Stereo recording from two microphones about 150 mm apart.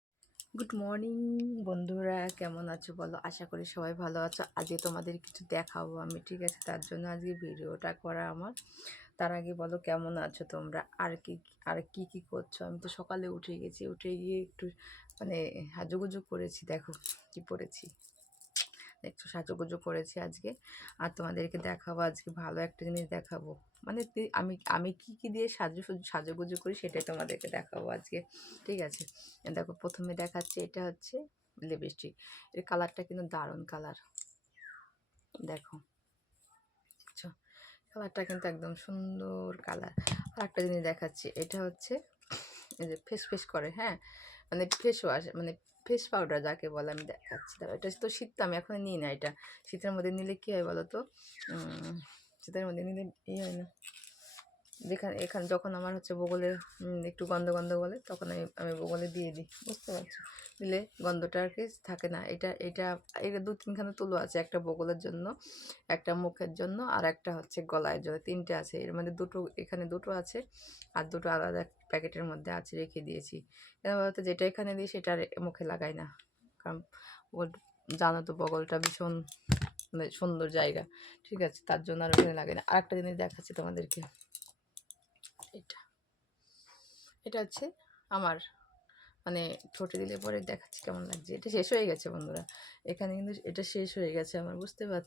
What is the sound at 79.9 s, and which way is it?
Speech, 30° left (ahead or behind).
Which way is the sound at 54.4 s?
20° left (ahead or behind).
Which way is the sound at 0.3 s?
5° left (ahead or behind).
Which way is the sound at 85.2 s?
30° left (ahead or behind).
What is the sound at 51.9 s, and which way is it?
Speech, 20° left (ahead or behind).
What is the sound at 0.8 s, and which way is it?
Speech, 20° left (ahead or behind).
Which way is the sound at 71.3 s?
20° left (ahead or behind).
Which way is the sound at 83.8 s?
15° left (ahead or behind).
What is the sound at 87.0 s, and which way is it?
Speech, 30° left (ahead or behind).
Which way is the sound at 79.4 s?
5° left (ahead or behind).